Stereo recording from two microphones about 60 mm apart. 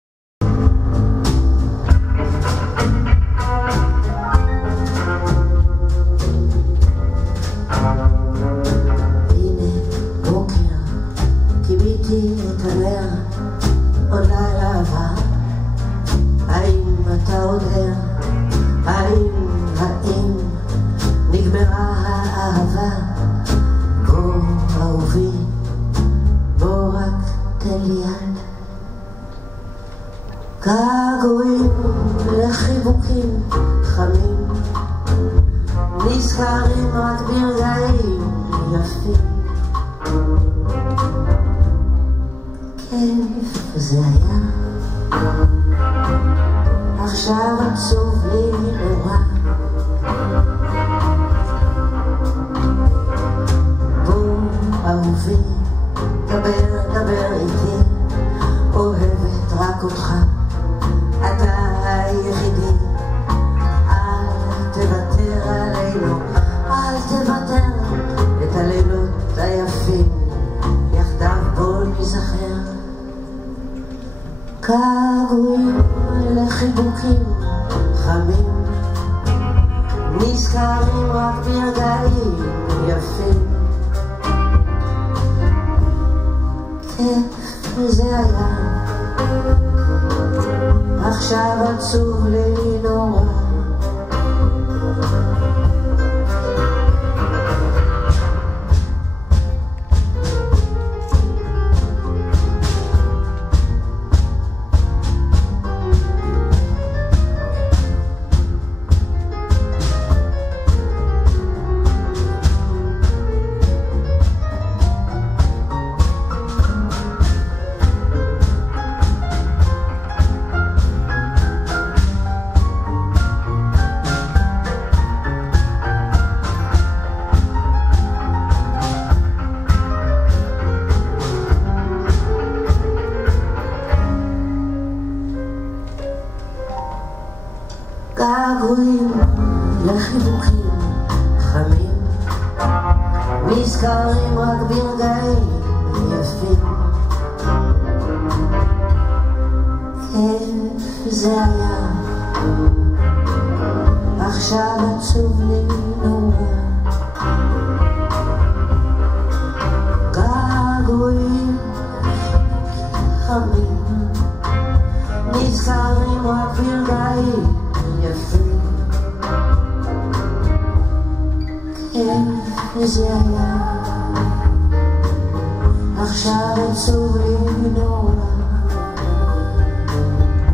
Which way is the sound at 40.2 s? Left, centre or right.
Centre.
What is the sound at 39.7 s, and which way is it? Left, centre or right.
Music, centre.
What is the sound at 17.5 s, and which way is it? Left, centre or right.
Music, centre.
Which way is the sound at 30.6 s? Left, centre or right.
Centre.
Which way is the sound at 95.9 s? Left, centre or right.
Centre.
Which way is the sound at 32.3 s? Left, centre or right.
Right.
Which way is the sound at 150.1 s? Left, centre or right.
Right.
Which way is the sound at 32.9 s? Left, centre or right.
Right.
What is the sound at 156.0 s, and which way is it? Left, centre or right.
Music, right.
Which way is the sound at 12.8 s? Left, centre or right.
Centre.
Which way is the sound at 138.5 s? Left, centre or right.
Right.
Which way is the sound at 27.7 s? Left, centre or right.
Right.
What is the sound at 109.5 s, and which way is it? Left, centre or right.
Music, centre.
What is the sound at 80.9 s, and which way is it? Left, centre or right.
Music, right.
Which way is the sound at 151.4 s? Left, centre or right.
Right.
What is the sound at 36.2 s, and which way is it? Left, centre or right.
Music, centre.